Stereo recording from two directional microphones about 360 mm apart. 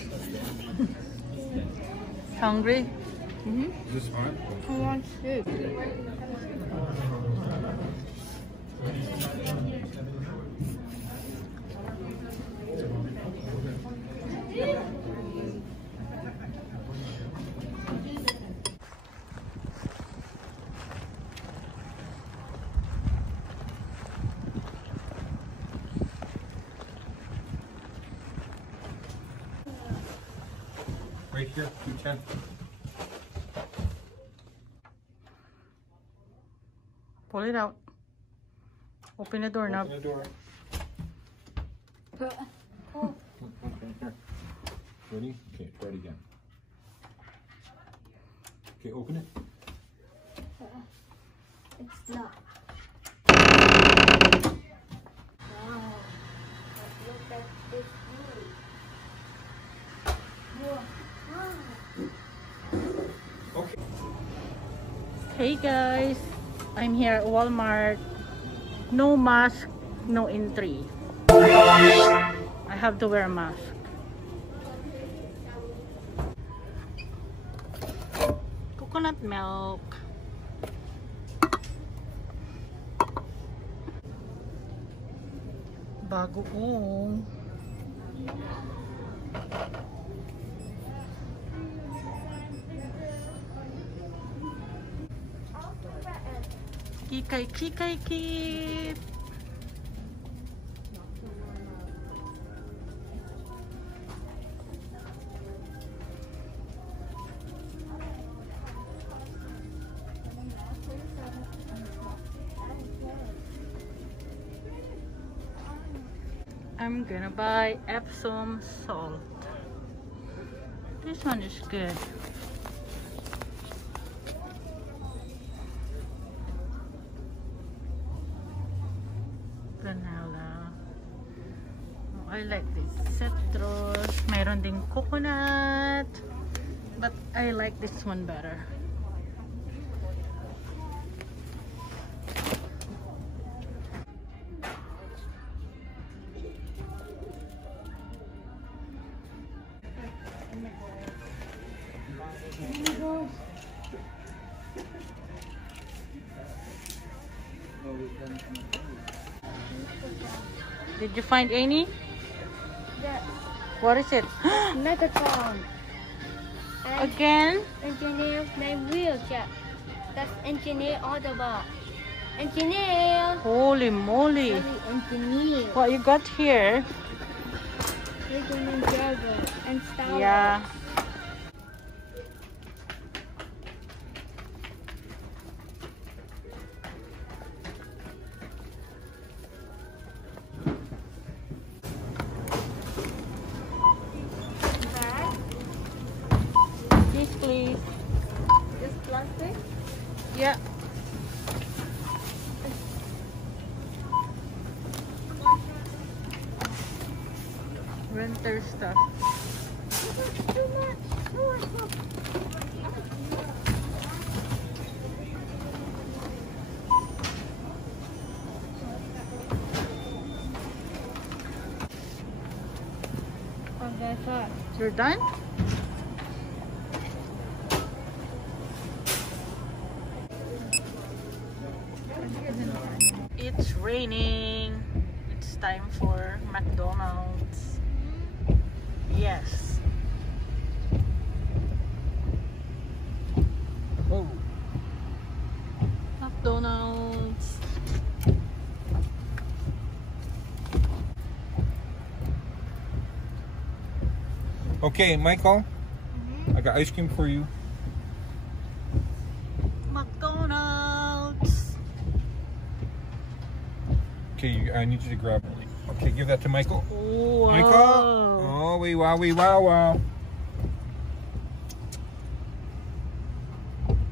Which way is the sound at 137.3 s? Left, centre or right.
Centre.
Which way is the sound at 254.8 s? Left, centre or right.
Centre.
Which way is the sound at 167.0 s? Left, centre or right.
Centre.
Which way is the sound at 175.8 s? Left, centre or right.
Centre.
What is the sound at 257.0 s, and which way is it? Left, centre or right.
Speech, centre.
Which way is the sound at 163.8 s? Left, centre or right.
Centre.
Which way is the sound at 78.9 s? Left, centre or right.
Centre.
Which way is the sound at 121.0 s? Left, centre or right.
Centre.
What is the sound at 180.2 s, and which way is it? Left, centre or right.
Speech, centre.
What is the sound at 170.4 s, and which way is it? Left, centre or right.
Speech, centre.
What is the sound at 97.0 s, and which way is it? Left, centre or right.
Speech, centre.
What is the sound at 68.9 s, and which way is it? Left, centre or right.
Speech, centre.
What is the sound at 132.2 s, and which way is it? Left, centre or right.
Vehicle, centre.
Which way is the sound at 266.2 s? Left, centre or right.
Centre.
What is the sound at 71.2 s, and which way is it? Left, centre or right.
Music, centre.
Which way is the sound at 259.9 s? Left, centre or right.
Centre.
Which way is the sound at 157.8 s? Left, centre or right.
Centre.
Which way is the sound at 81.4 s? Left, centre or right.
Centre.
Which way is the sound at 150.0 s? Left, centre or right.
Centre.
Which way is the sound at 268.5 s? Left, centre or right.
Centre.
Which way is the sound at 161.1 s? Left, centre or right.
Centre.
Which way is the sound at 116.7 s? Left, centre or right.
Centre.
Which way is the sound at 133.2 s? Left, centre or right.
Centre.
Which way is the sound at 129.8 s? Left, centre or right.
Centre.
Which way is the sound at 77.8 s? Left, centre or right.
Centre.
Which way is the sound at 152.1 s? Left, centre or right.
Centre.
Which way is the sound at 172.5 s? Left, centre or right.
Centre.